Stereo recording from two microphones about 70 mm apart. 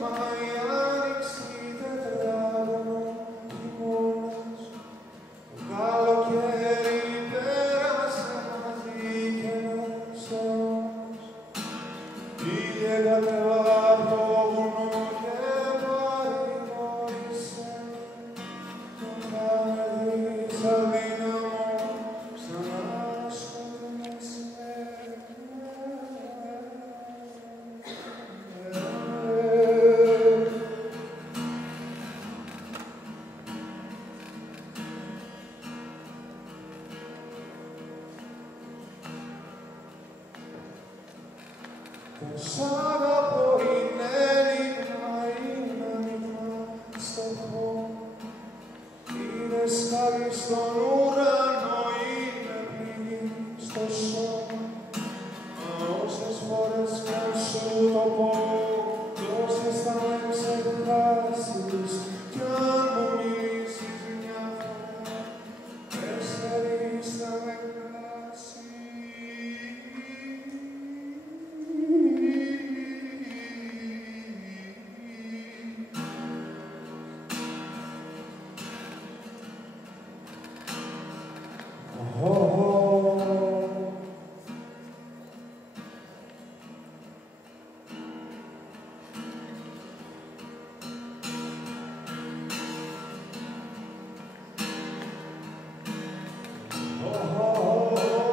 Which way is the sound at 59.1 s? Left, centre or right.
Centre.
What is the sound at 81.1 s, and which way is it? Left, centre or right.
Music, centre.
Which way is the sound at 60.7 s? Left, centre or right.
Right.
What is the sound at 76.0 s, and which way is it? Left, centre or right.
Music, centre.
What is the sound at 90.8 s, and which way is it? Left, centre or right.
Music, centre.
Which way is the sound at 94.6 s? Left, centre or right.
Centre.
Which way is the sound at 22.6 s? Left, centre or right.
Centre.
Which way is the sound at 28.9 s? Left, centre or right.
Right.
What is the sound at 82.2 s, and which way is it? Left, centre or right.
Mantra, centre.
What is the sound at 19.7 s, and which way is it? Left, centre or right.
Music, centre.